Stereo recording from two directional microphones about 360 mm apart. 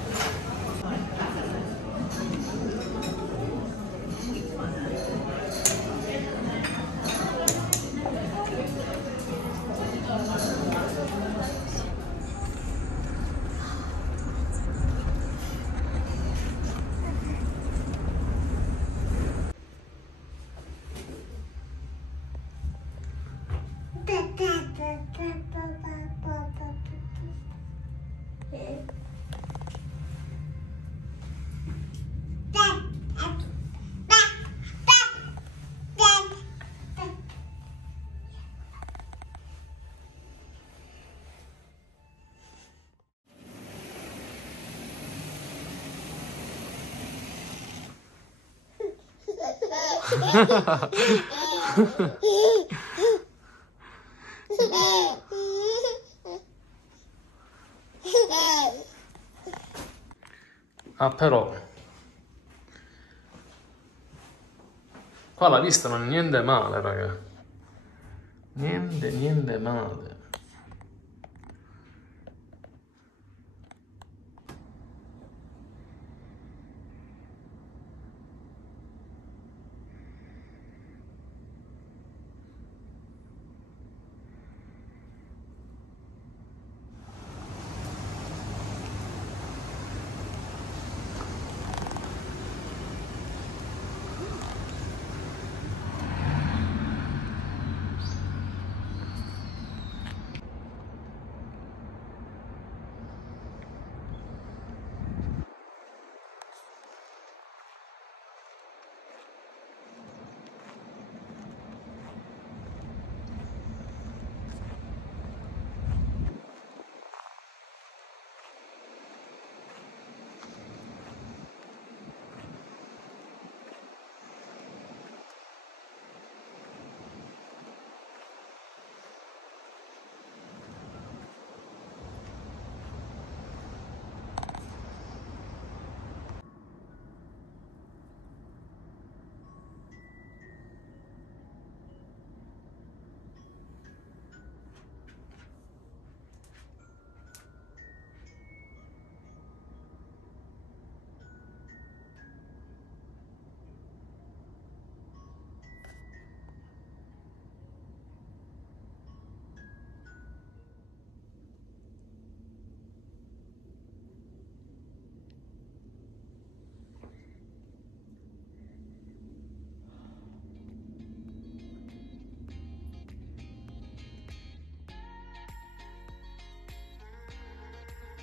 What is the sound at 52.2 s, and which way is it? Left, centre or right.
Laughter, centre.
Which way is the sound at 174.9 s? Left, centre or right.
Centre.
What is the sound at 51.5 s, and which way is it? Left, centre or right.
Laughter, centre.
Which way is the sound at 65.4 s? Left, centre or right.
Centre.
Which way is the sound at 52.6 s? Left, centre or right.
Centre.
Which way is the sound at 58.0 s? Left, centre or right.
Centre.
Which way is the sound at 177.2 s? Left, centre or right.
Centre.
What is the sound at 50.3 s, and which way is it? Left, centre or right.
Snicker, centre.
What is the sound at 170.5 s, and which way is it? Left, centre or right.
Vehicle, centre.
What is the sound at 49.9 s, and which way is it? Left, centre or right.
Laughter, centre.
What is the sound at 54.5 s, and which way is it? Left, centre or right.
Laughter, centre.